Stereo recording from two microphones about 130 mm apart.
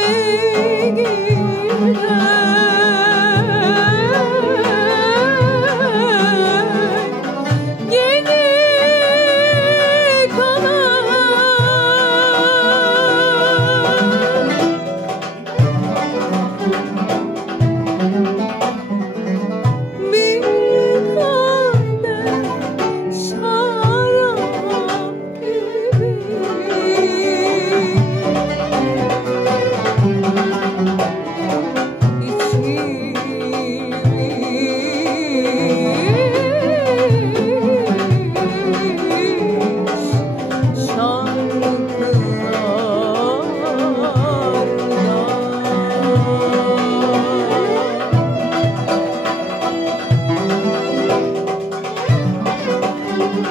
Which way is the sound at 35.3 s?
15° left (ahead or behind).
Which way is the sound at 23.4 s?
15° left (ahead or behind).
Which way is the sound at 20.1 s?
20° left (ahead or behind).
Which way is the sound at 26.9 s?
15° left (ahead or behind).